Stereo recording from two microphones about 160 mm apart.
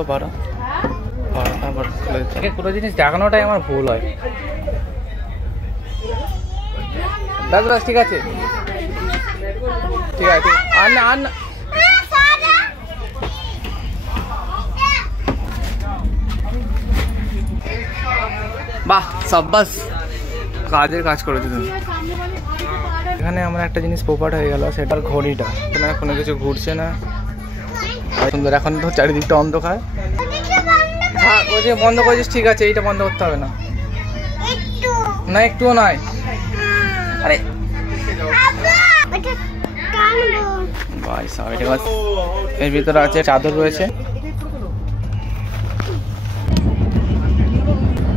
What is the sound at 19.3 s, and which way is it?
Speech, 30° right (ahead or behind).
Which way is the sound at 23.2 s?
5° right (ahead or behind).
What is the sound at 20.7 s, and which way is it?
A child's voice, 10° right (ahead or behind).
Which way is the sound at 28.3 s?
10° right (ahead or behind).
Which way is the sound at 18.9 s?
10° right (ahead or behind).